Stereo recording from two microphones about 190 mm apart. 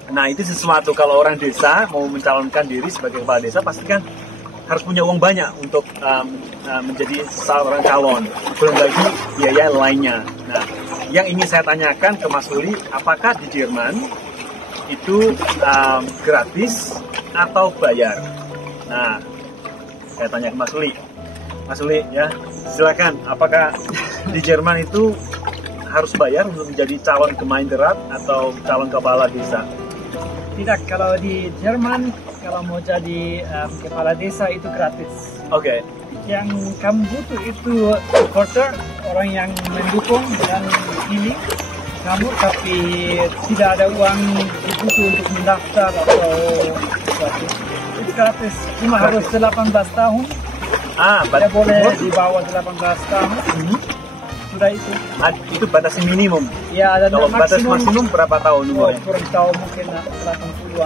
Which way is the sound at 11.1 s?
15° right (ahead or behind).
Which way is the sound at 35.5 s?
15° right (ahead or behind).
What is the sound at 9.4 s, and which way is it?
Speech, 15° right (ahead or behind).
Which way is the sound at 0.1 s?
15° right (ahead or behind).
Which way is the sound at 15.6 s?
15° right (ahead or behind).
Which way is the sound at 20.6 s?
15° right (ahead or behind).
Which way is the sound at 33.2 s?
10° left (ahead or behind).